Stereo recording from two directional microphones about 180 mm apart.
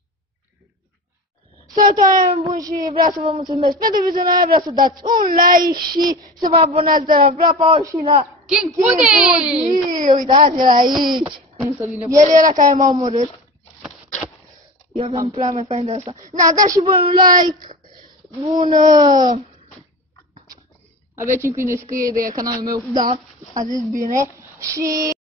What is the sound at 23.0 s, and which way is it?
Speech, 40° right (ahead or behind).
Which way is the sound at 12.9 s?
35° right (ahead or behind).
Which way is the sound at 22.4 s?
20° right (ahead or behind).